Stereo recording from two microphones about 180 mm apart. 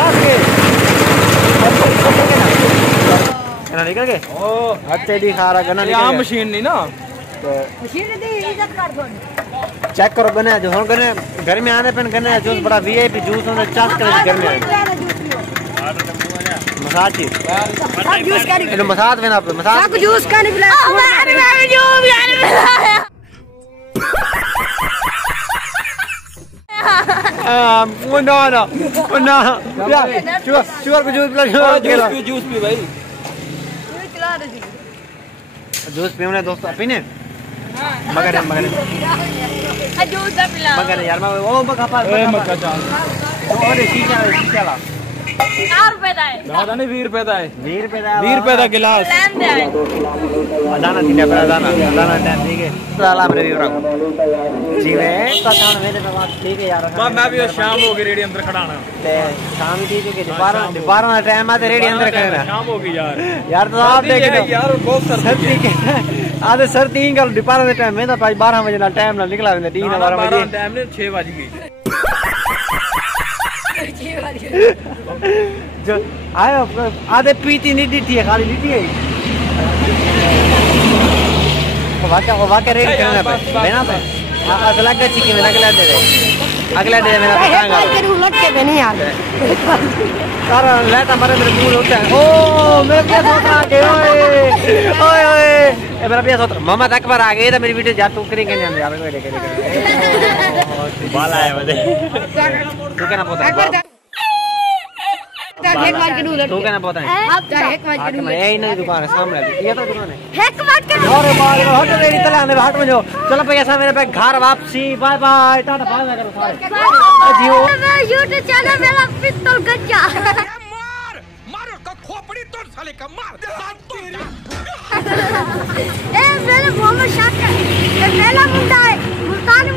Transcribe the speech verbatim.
निकल गए अच्छे दी खा रहा गना निकल मशीन नहीं ना मशीन दी इज्जत कर दो चेक करो गने जो हो गने घर में आने पे गने जूस बड़ा वीआईपी जूस होने चास कर घर में मसाज जूस का नहीं मसाज में ना मसाज जूस का नहीं पिला जूस यार Um, no, no, no, yeah, sugar, sugar को जूस पिला, जूस पी, जूस पी भाई, जूस पी हमने दोस्तों पीने, मगर मगर, जूस पिला, मगर यार मैं वो मक्का पास, मक्का चाल, और शीशा शीशा ला, चार रुपए दा है, दादा ने बीस रुपए दा है, बीस रुपए दा, बीस रुपए दा गिलास, अदाना तीन रुपए अदाना, अदाना टाइम ठीक है, साला मेरे भी रखो, जीवे, पकान मेरे तो बात ठीक है यार, मैं भी शाम हो गई रेडी अंदर खड़ाना, ते शाम ठीक है कि दोबारा दोबारा ना टाइम आते रेडी अंदर खड़ना, शाम हो गई यार, यार तो आप देख यार बहुत सर ठीक है, आधे सर तीन का दोबारा ना टाइम में तो पाँच बारह बजे ना टाइम ना निकला मैंने तीन बारह बजे टाइम ने छह बज गई जो आए आधे पीती नहीं दी है खाली दी है वाका वाका रेडी करना पे बना पे अगला का चिकन में अगला दे दे अगला दे मेरा पकाएगा कर उलट के बनी यार सर लेता मारे मेरे मुंह होता है ओ मेरे पे सोता के ओए ओए ओए ए मेरा पे सोता मोहम्मद अकबर आ गए तो मेरी वीडियो जा तू करेंगे नहीं यार कोई देखे देखे बाल आया मुझे तू कहना पता हैक मार के उलट तो कहना पता है आप हैक मार के उलट यही नहीं दुकान है सामने ये तो दुकान है हैक मार के अरे बाल हट रेडी चलाने हट में जो चलो पैसा मेरे पे घर वापसी bye bye tata bye bye करो सारे जियो यूट्यूब चैनल मेरा पिस्तौल गच्चा मार मार का खोपड़ी तोड़ साले का मार हाथ तोड़ ए मेरे मोहम्मद शाह का पहला मुंडा है मुल्तान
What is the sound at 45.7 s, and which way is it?
A man's voice, 10° left (ahead or behind).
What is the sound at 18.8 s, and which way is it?
Speech, 20° right (ahead or behind).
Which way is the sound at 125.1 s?
15° right (ahead or behind).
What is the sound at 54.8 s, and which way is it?
Speech, 20° right (ahead or behind).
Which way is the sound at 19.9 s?
25° right (ahead or behind).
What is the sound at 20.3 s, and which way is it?
Speech, 15° right (ahead or behind).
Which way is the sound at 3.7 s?
15° left (ahead or behind).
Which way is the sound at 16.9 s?
15° left (ahead or behind).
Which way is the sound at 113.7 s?
15° left (ahead or behind).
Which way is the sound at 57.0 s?
5° right (ahead or behind).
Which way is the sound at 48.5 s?
40° right (ahead or behind).